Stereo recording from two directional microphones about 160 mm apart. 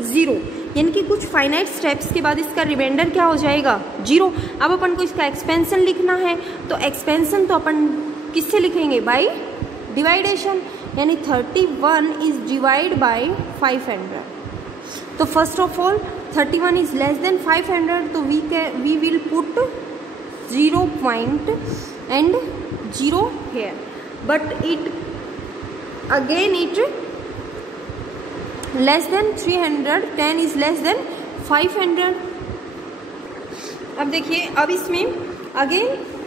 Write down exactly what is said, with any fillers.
Zero, यानी कि कुछ फाइनाइट स्टेप्स के बाद इसका रिमाइंडर क्या हो जाएगा, जीरो। अब अपन को इसका एक्सपेंशन लिखना है, तो एक्सपेंशन तो अपन किससे लिखेंगे, बाय डिवाइडेशन, यानी thirty one is divide by five hundred. तो first of all thirty one is less than five hundred, तो we can we will put zero point and zero here, but it again it less than three hundred, ten is less than five hundred। अब देखिए, अब इसमें again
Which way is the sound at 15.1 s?
15° right (ahead or behind).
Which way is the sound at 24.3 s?
10° left (ahead or behind).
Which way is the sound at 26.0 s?
15° right (ahead or behind).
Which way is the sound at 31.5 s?
25° right (ahead or behind).